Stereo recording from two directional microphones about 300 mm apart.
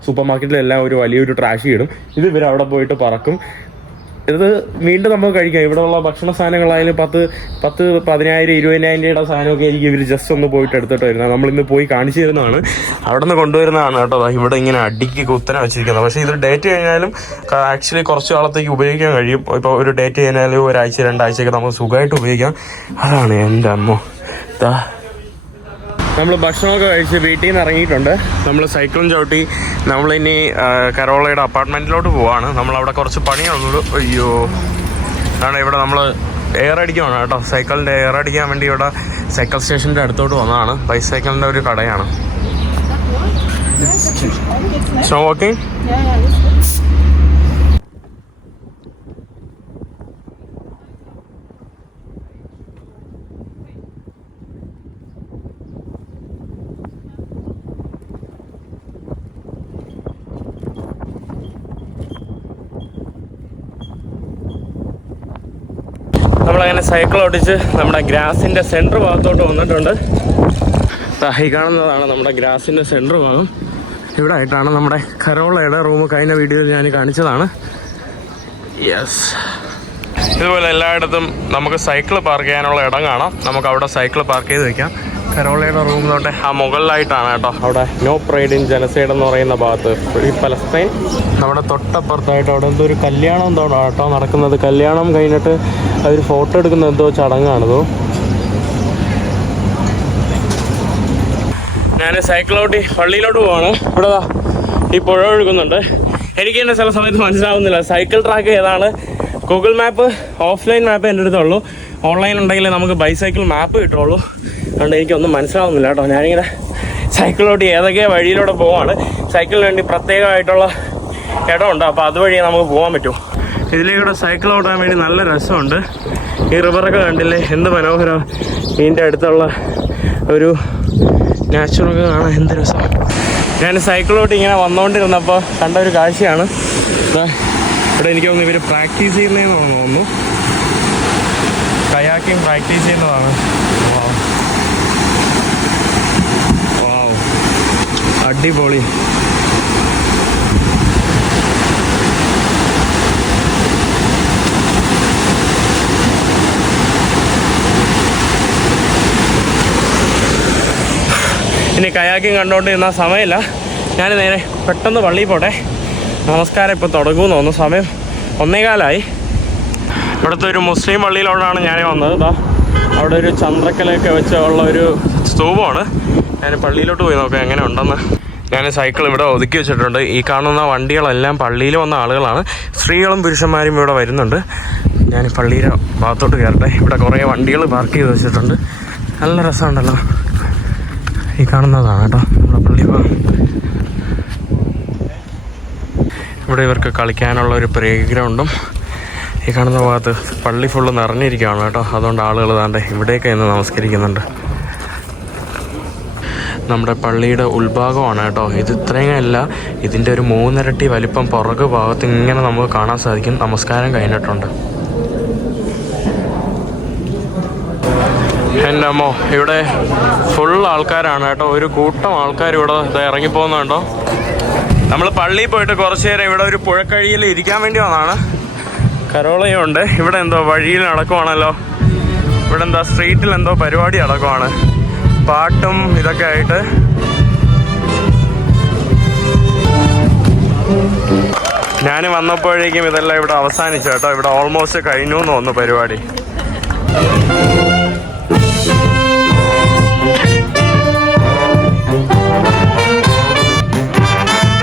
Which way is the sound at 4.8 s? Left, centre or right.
Centre.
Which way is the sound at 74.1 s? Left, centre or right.
Centre.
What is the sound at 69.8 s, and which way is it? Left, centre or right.
Speech, centre.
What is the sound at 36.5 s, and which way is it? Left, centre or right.
Speech, centre.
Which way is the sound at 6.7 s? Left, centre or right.
Centre.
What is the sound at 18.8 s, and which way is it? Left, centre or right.
A man's voice, centre.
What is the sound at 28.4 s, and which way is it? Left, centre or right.
Speech, right.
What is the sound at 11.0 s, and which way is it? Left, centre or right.
Speech, right.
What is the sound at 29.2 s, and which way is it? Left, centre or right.
Speech, centre.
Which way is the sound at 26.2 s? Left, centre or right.
Centre.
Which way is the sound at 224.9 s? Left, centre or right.
Centre.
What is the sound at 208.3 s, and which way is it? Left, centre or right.
Speech, centre.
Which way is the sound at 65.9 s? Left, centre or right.
Centre.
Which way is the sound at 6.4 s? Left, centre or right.
Right.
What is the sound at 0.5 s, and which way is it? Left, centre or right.
Speech, right.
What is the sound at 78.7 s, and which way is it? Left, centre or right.
A man's voice, centre.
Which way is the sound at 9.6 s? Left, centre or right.
Centre.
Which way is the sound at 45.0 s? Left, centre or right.
Centre.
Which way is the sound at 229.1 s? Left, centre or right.
Centre.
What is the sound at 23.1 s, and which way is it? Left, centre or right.
Speech, centre.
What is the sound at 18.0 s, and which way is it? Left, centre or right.
A man's voice, centre.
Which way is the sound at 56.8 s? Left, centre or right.
Centre.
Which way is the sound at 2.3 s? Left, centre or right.
Centre.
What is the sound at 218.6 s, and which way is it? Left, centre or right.
Speech, centre.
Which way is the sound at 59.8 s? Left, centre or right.
Centre.